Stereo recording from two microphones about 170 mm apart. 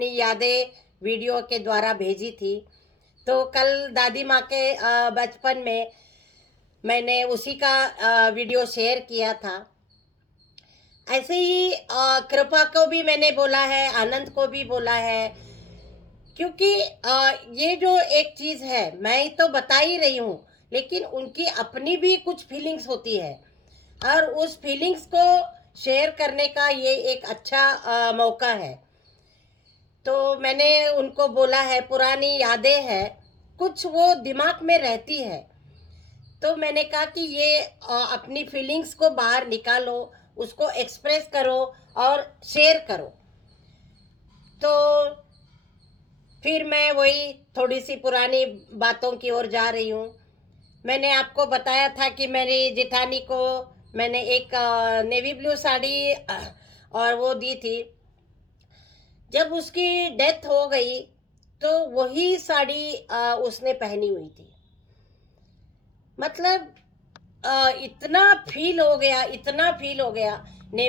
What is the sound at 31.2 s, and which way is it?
Speech, 70° right (ahead or behind).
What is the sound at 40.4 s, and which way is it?
Speech, 70° right (ahead or behind).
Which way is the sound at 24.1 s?
70° right (ahead or behind).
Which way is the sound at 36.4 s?
70° right (ahead or behind).